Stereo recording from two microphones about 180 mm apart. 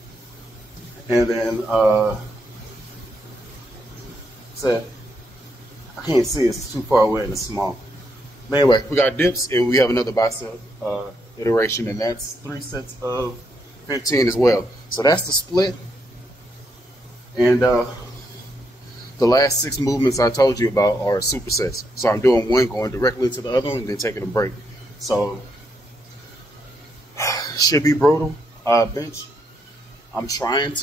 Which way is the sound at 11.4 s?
15° left (ahead or behind).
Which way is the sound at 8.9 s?
10° left (ahead or behind).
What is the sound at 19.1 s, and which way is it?
Speech, 20° left (ahead or behind).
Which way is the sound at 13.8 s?
20° left (ahead or behind).